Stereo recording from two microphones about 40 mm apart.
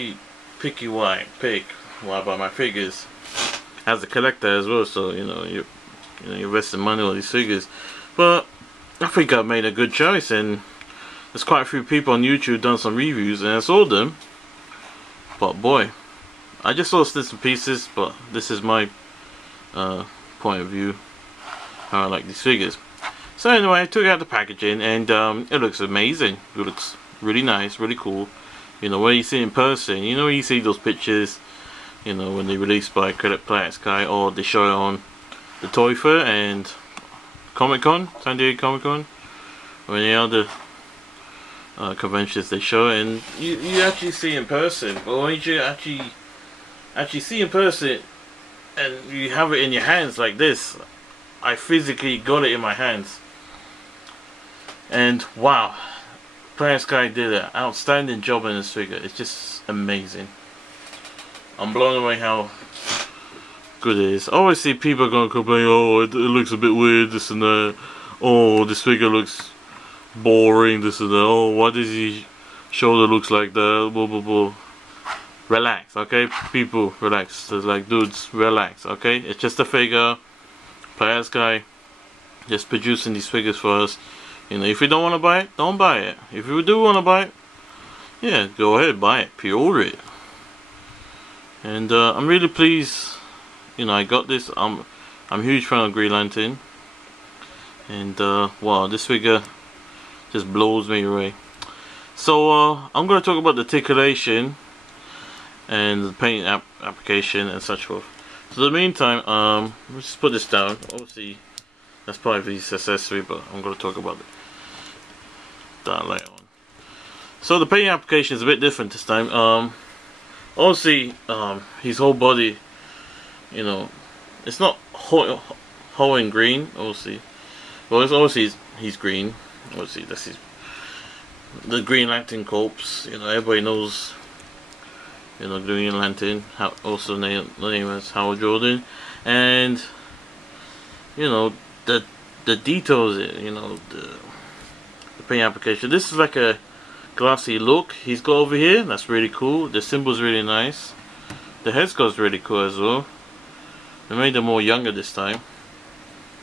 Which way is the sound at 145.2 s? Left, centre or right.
Centre.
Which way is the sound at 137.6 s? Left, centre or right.
Centre.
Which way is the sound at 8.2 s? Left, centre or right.
Right.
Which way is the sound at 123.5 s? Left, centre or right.
Centre.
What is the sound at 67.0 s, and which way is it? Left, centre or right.
Speech, centre.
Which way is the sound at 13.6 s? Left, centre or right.
Centre.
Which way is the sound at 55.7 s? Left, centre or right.
Centre.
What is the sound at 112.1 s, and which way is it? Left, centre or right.
Speech, left.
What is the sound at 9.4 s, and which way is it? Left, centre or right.
Speech, centre.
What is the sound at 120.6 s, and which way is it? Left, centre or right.
Speech, left.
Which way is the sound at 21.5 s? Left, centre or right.
Centre.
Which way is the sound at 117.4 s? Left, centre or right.
Centre.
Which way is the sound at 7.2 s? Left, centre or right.
Right.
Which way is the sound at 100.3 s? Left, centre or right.
Centre.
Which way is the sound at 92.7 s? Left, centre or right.
Centre.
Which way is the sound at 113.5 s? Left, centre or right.
Centre.